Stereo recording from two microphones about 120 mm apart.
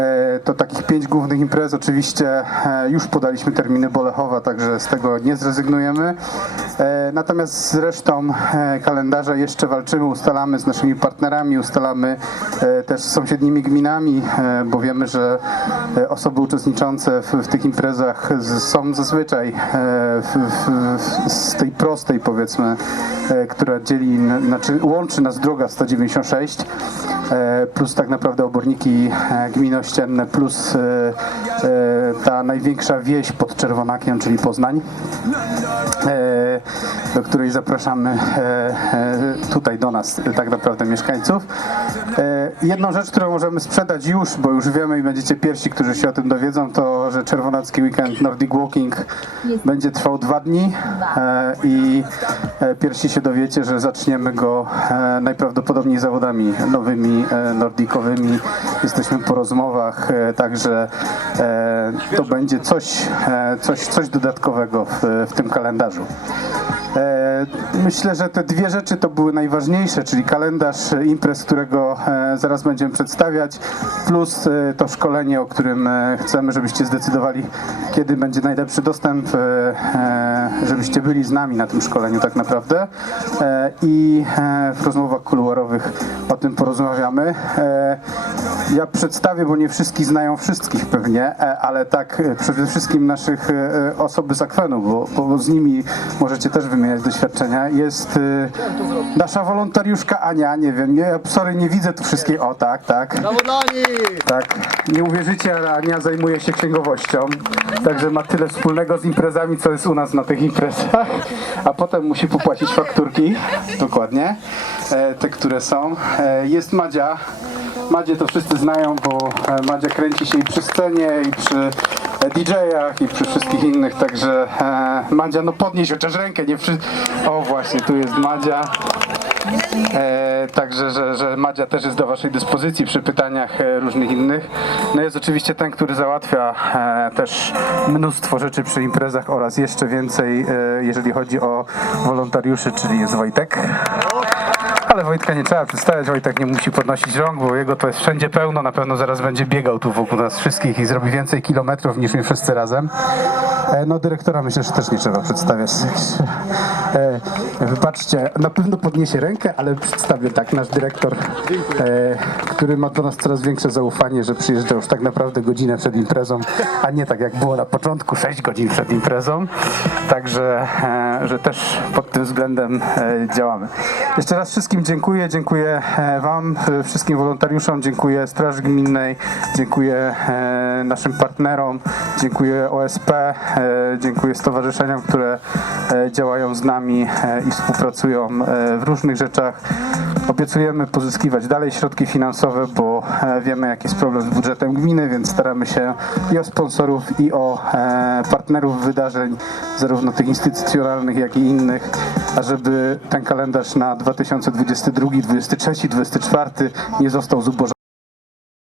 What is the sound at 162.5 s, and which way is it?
Speech, 45° right (ahead or behind).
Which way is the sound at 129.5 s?
25° right (ahead or behind).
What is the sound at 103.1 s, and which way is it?
Speech, 15° right (ahead or behind).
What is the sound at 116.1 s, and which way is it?
Speech, 30° right (ahead or behind).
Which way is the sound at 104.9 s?
40° left (ahead or behind).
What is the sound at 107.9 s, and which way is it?
Speech, 15° left (ahead or behind).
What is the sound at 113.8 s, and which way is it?
Speech, 25° right (ahead or behind).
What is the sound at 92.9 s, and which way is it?
Speech, 30° right (ahead or behind).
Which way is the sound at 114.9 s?
40° right (ahead or behind).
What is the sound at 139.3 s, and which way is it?
Speech, 35° right (ahead or behind).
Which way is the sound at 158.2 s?
35° right (ahead or behind).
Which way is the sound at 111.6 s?
Centre (ahead or behind).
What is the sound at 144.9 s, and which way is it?
A man's voice, 10° right (ahead or behind).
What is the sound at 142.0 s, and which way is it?
Speech, 25° right (ahead or behind).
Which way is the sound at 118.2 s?
25° right (ahead or behind).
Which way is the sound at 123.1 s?
5° left (ahead or behind).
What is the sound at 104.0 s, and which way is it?
Speech, 20° left (ahead or behind).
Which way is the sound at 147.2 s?
10° right (ahead or behind).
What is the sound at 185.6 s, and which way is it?
Speech, 30° right (ahead or behind).